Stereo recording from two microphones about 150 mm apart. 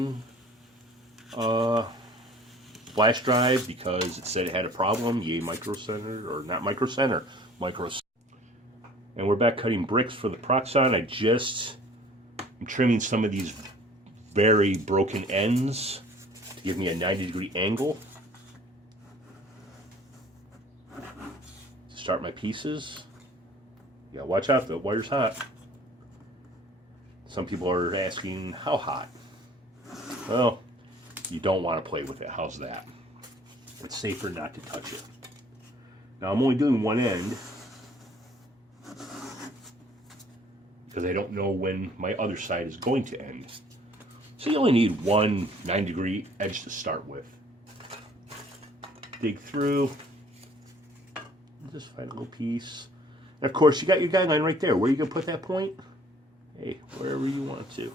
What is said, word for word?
uh, flash drive because it said it had a problem. Yay, Micro Center, or not Micro Center, Micro. And we're back cutting bricks for the Proxxon. I just am trimming some of these very broken ends to give me a ninety degree angle to start my pieces. Yeah, watch out, the wire's hot. Some people are asking, how hot? Well, you don't want to play with it. How's that? It's safer not to touch it. Now, I'm only doing one end because I don't know when my other side is going to end. So you only need one ninety degree edge to start with. Dig through. Just find a little piece. And of course, you got your guideline right there. Where are you going to put that point? Hey, wherever you want to.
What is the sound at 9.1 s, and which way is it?
Speech, 40° right (ahead or behind).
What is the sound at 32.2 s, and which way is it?
Speech, 55° right (ahead or behind).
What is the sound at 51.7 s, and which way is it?
Speech, 30° right (ahead or behind).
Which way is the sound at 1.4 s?
30° right (ahead or behind).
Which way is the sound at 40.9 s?
60° right (ahead or behind).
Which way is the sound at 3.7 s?
40° right (ahead or behind).